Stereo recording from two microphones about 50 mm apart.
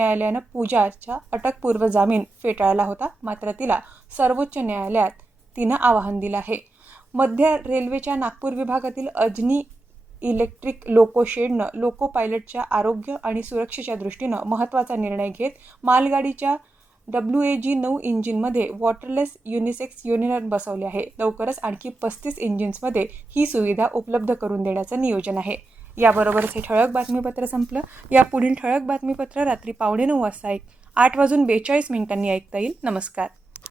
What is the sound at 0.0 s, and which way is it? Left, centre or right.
A woman's voice, right.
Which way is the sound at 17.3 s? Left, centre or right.
Right.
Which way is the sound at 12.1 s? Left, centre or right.
Right.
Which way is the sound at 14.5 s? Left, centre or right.
Right.